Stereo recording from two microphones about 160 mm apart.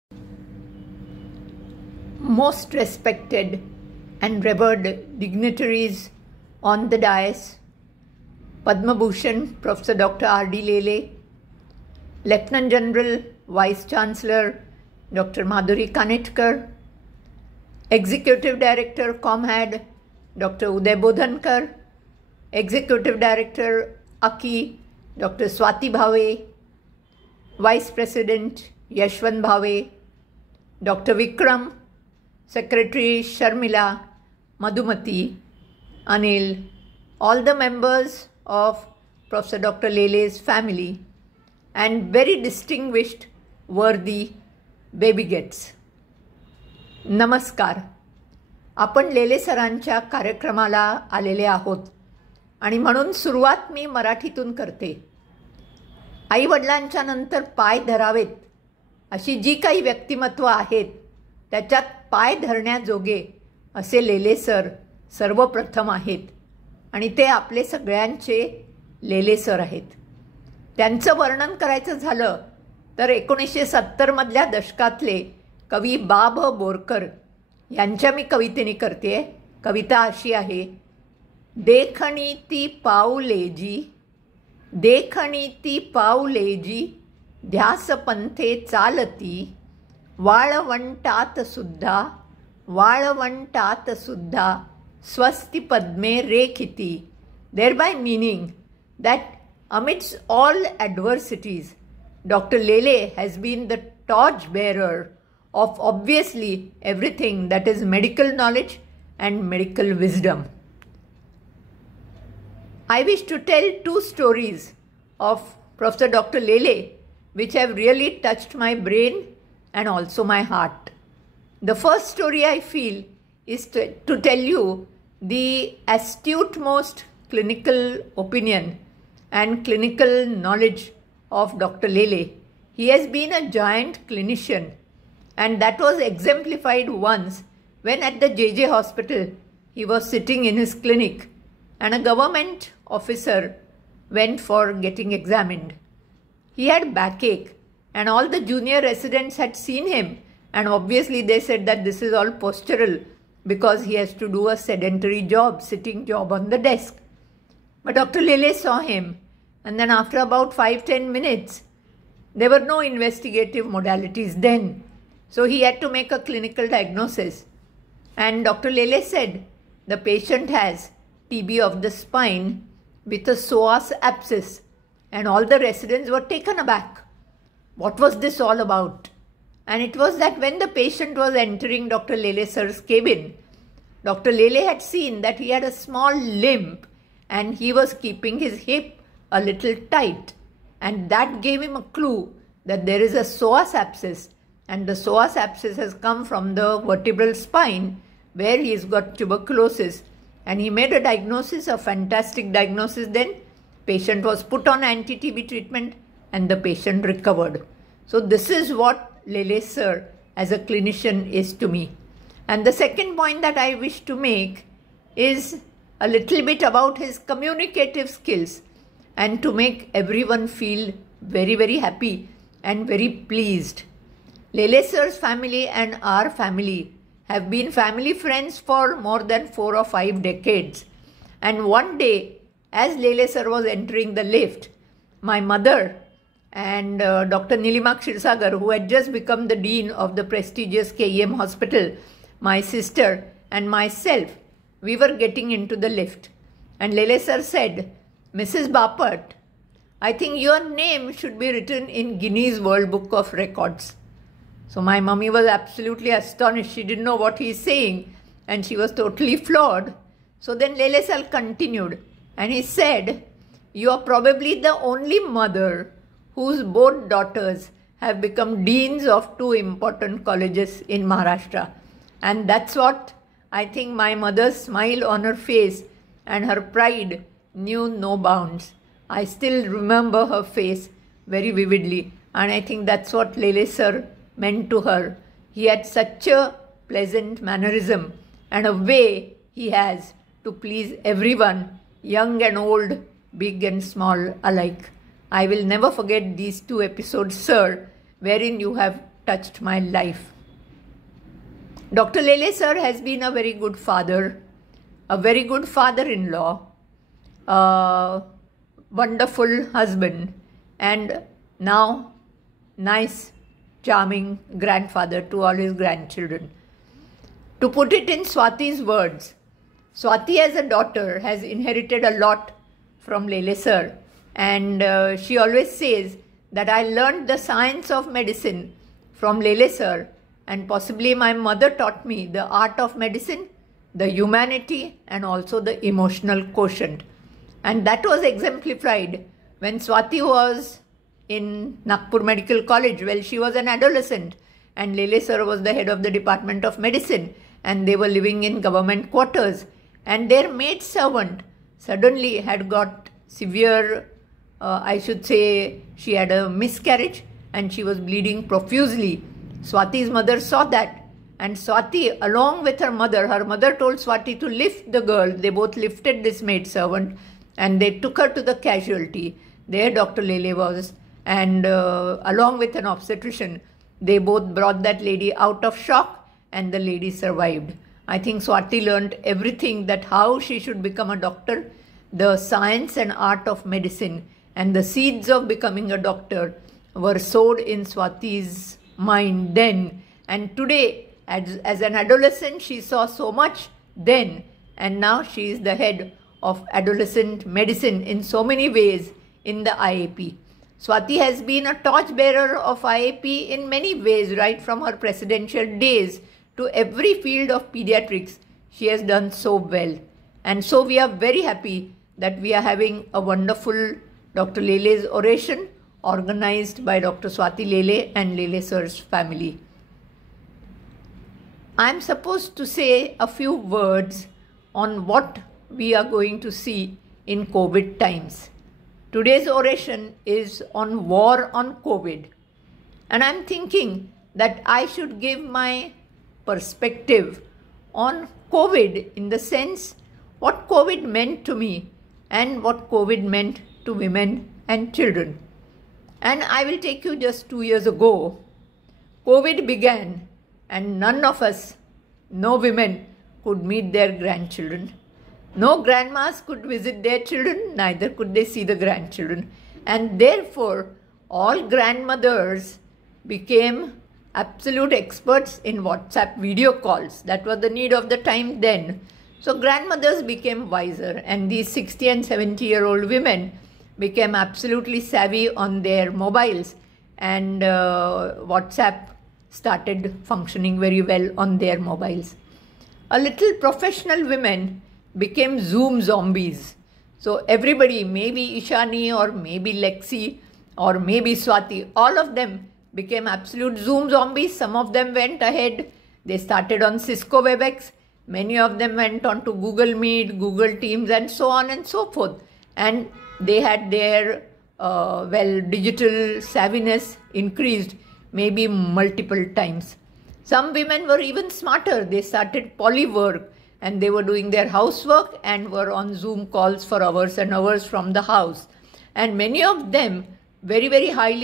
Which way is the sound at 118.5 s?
20° left (ahead or behind).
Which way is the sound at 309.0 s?
20° left (ahead or behind).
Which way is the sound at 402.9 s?
20° left (ahead or behind).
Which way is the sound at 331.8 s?
20° left (ahead or behind).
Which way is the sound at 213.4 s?
20° left (ahead or behind).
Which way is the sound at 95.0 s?
20° left (ahead or behind).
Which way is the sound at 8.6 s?
20° left (ahead or behind).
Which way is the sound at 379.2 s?
20° left (ahead or behind).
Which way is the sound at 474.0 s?
25° left (ahead or behind).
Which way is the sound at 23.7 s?
20° left (ahead or behind).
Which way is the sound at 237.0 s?
20° left (ahead or behind).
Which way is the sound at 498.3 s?
25° left (ahead or behind).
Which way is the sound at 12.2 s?
20° left (ahead or behind).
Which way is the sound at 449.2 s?
20° left (ahead or behind).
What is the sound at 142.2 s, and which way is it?
A woman's voice, 20° left (ahead or behind).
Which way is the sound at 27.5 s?
20° left (ahead or behind).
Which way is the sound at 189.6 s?
20° left (ahead or behind).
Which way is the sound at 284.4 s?
20° left (ahead or behind).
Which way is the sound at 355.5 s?
20° left (ahead or behind).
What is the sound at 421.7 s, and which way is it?
Speech, 20° left (ahead or behind).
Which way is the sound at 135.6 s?
20° left (ahead or behind).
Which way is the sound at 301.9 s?
20° left (ahead or behind).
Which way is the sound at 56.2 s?
20° left (ahead or behind).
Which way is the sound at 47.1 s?
20° left (ahead or behind).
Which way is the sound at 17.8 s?
20° left (ahead or behind).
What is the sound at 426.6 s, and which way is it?
Speech, 20° left (ahead or behind).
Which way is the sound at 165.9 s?
20° left (ahead or behind).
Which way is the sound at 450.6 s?
20° left (ahead or behind).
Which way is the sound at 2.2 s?
20° left (ahead or behind).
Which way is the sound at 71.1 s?
20° left (ahead or behind).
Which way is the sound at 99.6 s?
20° left (ahead or behind).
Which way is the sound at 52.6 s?
20° left (ahead or behind).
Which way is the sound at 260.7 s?
20° left (ahead or behind).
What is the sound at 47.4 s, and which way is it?
A woman's voice, 20° left (ahead or behind).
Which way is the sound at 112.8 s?
20° left (ahead or behind).